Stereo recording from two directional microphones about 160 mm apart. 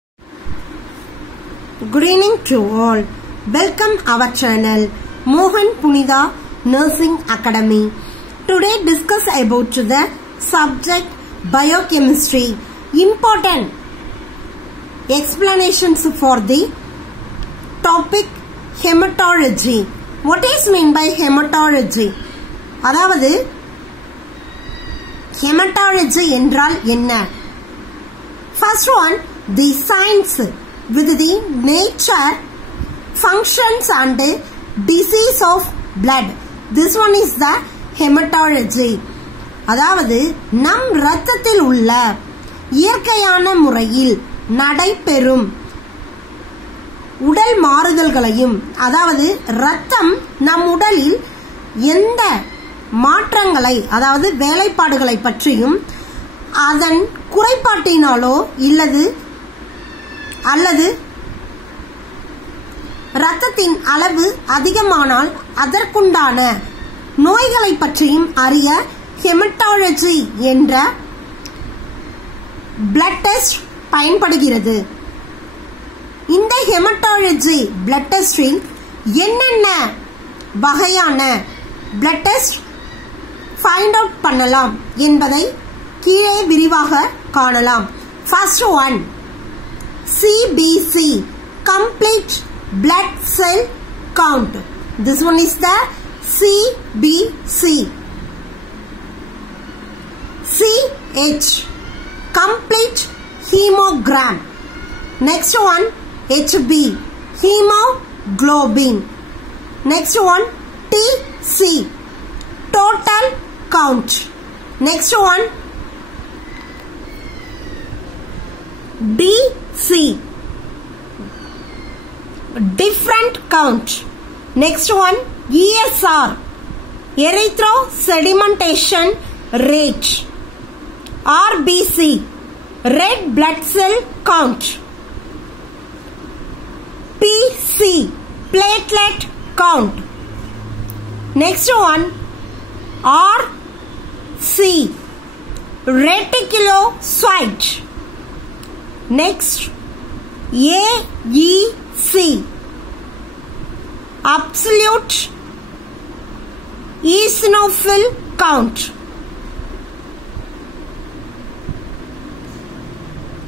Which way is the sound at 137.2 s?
15° left (ahead or behind).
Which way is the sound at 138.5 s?
10° left (ahead or behind).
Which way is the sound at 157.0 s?
5° left (ahead or behind).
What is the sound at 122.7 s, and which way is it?
A woman's voice, 5° left (ahead or behind).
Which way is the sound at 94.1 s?
20° left (ahead or behind).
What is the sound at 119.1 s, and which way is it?
A woman's voice, 10° left (ahead or behind).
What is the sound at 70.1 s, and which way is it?
A child's voice, 20° left (ahead or behind).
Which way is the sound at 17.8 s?
15° left (ahead or behind).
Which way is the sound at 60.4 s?
20° left (ahead or behind).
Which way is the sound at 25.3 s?
20° left (ahead or behind).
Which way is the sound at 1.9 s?
15° left (ahead or behind).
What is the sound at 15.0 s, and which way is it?
A woman's voice, 15° left (ahead or behind).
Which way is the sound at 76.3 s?
20° left (ahead or behind).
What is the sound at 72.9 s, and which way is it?
A woman's voice, 20° left (ahead or behind).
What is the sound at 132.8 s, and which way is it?
A woman's voice, 10° left (ahead or behind).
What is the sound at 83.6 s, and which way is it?
A woman's voice, 20° left (ahead or behind).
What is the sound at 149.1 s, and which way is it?
A child's voice, 10° left (ahead or behind).